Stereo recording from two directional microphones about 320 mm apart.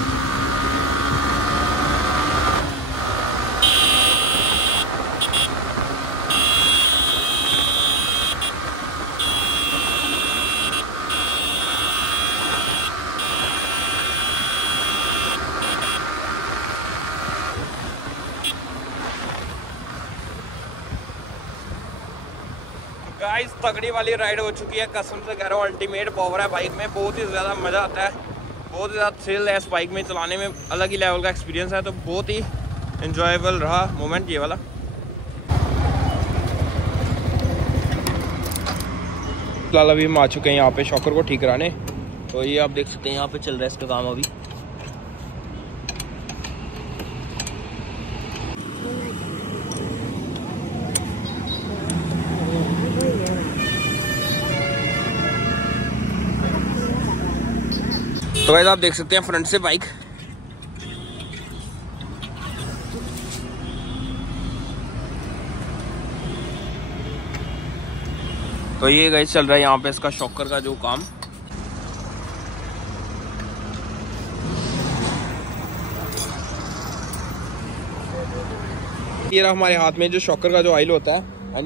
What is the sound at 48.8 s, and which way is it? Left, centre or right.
Vehicle, centre.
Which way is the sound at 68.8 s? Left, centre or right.
Centre.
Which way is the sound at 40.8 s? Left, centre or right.
Centre.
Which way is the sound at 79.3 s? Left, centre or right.
Centre.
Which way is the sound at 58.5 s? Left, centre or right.
Centre.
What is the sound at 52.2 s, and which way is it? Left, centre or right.
Vehicle, left.